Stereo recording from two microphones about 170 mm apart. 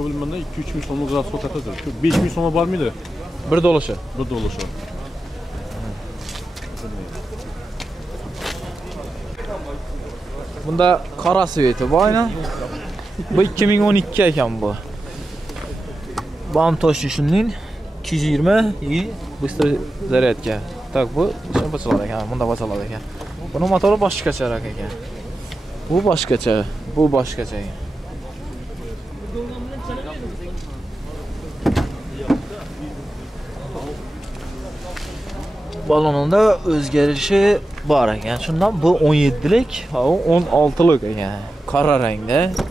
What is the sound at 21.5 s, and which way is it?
Speech, 5° right (ahead or behind).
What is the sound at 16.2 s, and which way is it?
Speech, 5° right (ahead or behind).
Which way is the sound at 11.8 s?
Centre (ahead or behind).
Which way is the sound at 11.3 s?
25° right (ahead or behind).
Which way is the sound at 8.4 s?
Centre (ahead or behind).